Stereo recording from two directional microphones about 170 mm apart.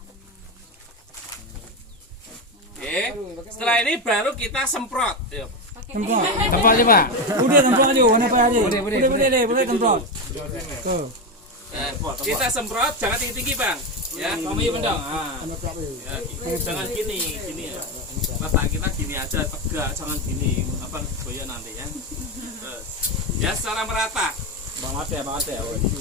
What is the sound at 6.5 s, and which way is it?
Speech, 55° left (ahead or behind).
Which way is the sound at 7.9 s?
55° right (ahead or behind).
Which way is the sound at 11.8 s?
5° right (ahead or behind).